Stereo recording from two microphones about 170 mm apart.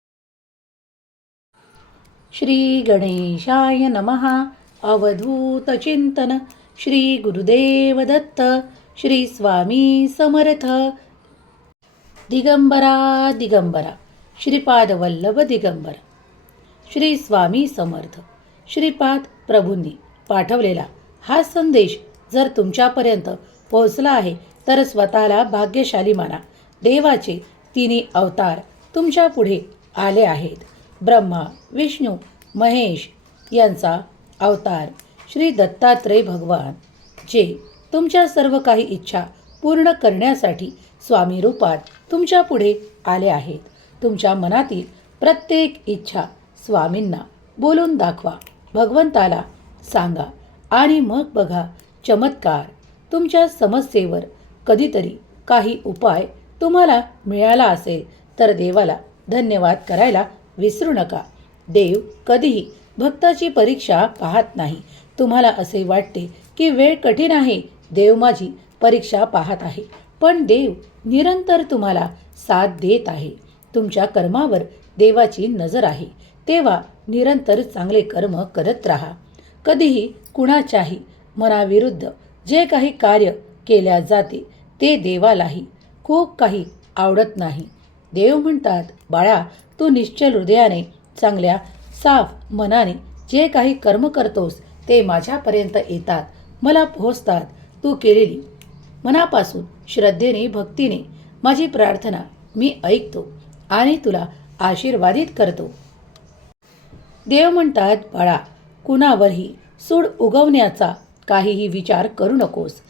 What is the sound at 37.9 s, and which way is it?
A woman's voice, 35° left (ahead or behind).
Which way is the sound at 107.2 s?
35° left (ahead or behind).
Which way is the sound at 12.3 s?
30° left (ahead or behind).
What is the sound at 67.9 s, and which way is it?
A woman's voice, 35° left (ahead or behind).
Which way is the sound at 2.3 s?
30° left (ahead or behind).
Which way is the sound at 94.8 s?
40° left (ahead or behind).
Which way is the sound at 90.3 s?
30° left (ahead or behind).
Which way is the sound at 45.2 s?
30° left (ahead or behind).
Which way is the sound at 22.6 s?
35° left (ahead or behind).